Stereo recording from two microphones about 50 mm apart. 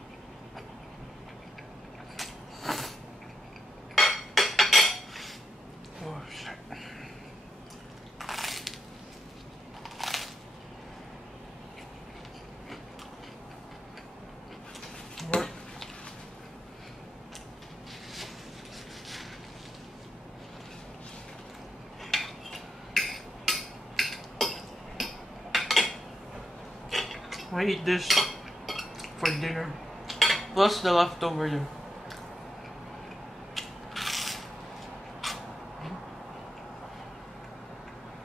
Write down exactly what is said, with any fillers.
Oh, shit. Work. I eat this for dinner, plus the leftover there.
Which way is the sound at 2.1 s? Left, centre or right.
Centre.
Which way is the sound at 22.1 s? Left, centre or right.
Centre.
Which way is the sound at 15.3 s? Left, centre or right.
Left.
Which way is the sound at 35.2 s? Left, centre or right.
Centre.